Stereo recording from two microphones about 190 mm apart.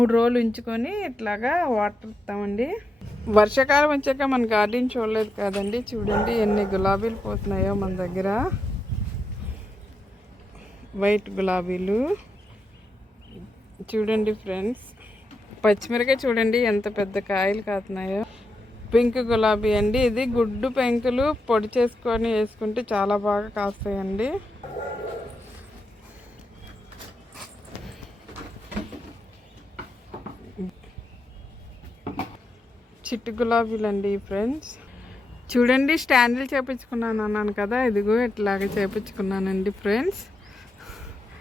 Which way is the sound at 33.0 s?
5° right (ahead or behind).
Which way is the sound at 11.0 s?
5° right (ahead or behind).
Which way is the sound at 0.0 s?
5° right (ahead or behind).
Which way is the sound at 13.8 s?
10° right (ahead or behind).